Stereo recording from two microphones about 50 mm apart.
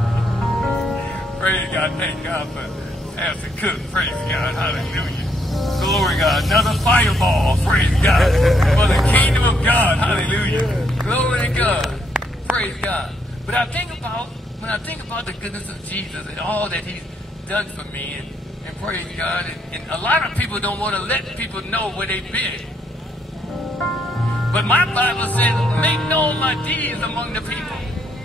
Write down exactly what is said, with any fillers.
Praise God, thank God for Pastor Cook. Praise God, hallelujah. Glory God, another fireball, praise God, for the kingdom of God, hallelujah. Glory to God, praise God. But I think about, when I think about the goodness of Jesus and all that he's done for me, and, and praise God, and, and a lot of people don't want to let people know where they've been. But my Bible says, make known my deeds among the people.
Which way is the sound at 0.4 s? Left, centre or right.
Centre.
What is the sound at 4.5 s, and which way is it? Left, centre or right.
Speech, centre.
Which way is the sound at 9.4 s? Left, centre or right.
Left.